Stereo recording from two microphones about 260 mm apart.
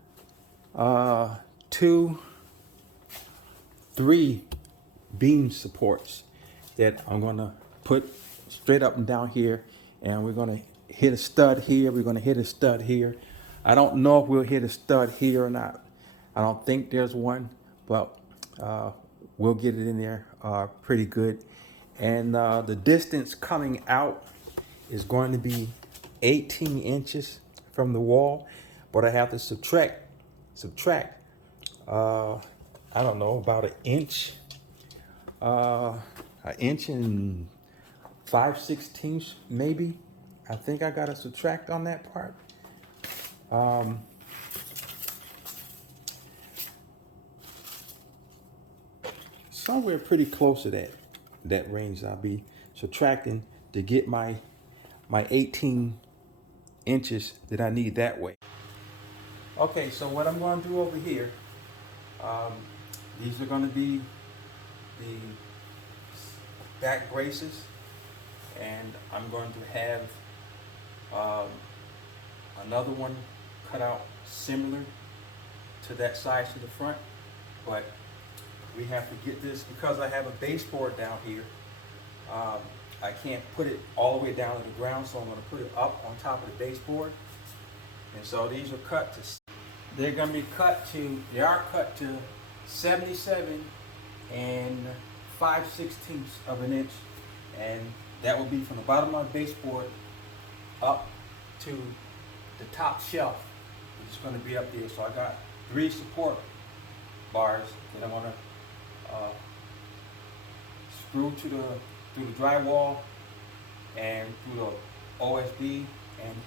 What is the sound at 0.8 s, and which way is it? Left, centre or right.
Speech, centre.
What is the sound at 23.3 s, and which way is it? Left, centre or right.
Speech, centre.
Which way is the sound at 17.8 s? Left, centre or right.
Centre.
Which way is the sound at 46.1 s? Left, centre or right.
Right.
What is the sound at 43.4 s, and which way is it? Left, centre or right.
Speech, right.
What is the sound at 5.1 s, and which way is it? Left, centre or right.
Speech, right.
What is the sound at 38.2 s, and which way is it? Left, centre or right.
Speech, centre.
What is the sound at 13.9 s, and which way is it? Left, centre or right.
Speech, centre.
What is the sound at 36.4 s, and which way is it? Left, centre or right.
Speech, centre.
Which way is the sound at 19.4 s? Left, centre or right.
Centre.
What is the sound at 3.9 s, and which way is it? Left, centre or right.
Speech, right.